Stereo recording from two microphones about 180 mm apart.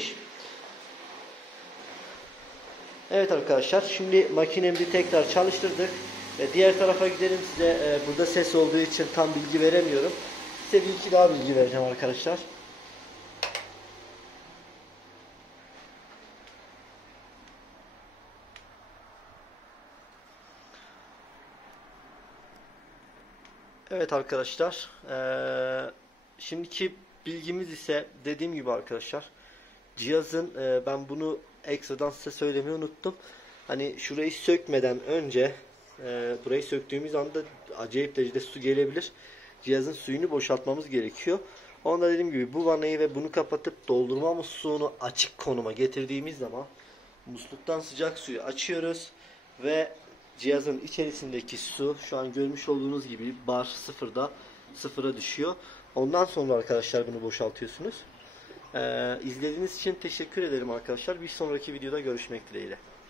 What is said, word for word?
Evet arkadaşlar, şimdi makinemizi tekrar çalıştırdık. Ve diğer tarafa gidelim. Size e, burada ses olduğu için tam bilgi veremiyorum. Size bir iki daha bilgi vereceğim arkadaşlar. Evet arkadaşlar, ee, şimdiki bilgimiz ise dediğim gibi arkadaşlar, cihazın e, ben bunu ekstradan size söylemeyi unuttum. Hani şurayı sökmeden önce e, burayı söktüğümüz anda acayip derecede su gelebilir. Cihazın suyunu boşaltmamız gerekiyor. Onda dediğim gibi bu vanayı ve bunu kapatıp doldurma musluğunu açık konuma getirdiğimiz zaman musluktan sıcak suyu açıyoruz ve cihazın içerisindeki su şu an görmüş olduğunuz gibi bar sıfırda sıfıra düşüyor. Ondan sonra arkadaşlar bunu boşaltıyorsunuz. Ee, izlediğiniz için teşekkür ederim arkadaşlar. Bir sonraki videoda görüşmek dileğiyle.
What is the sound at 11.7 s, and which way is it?
Speech, 10° left (ahead or behind).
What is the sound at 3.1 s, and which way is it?
Speech, centre (ahead or behind).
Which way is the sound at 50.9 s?
15° right (ahead or behind).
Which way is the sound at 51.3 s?
Centre (ahead or behind).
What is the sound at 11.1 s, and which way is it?
Speech, 30° left (ahead or behind).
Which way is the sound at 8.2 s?
20° left (ahead or behind).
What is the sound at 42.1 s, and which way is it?
Speech, 10° left (ahead or behind).